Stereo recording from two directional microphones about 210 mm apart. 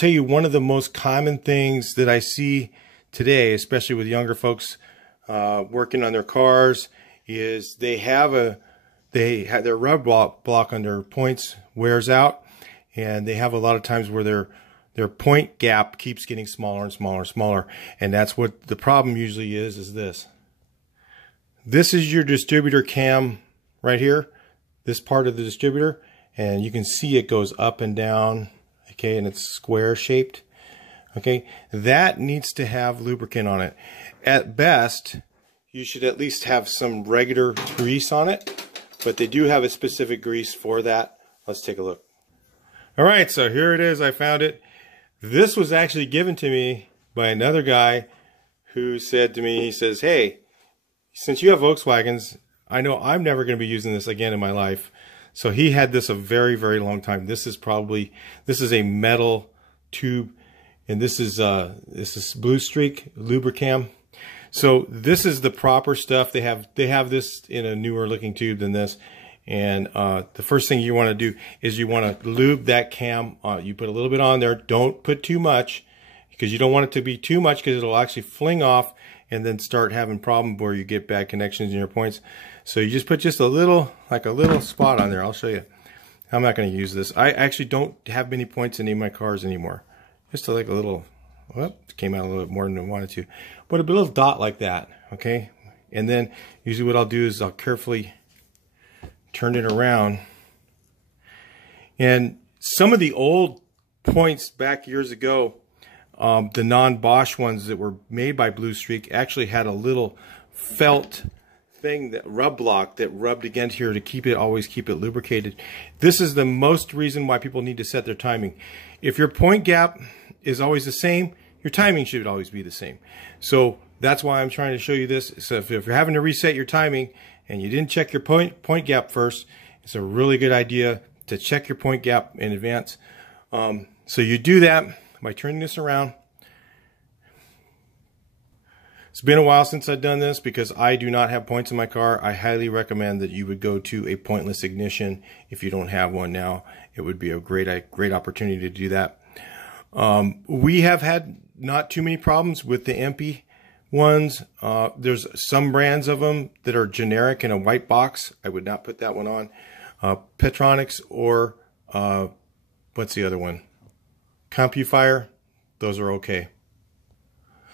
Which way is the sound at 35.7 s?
35° right (ahead or behind).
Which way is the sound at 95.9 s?
50° right (ahead or behind).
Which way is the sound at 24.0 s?
40° right (ahead or behind).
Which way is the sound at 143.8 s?
45° right (ahead or behind).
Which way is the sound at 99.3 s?
45° right (ahead or behind).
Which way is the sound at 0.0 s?
35° right (ahead or behind).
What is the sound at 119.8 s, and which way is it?
Speech, 45° right (ahead or behind).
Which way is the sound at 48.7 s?
35° right (ahead or behind).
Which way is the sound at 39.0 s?
35° right (ahead or behind).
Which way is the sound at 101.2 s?
50° right (ahead or behind).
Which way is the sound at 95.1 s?
45° right (ahead or behind).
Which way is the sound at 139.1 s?
45° right (ahead or behind).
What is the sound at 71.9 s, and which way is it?
Speech, 45° right (ahead or behind).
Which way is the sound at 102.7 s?
40° right (ahead or behind).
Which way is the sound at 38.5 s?
55° left (ahead or behind).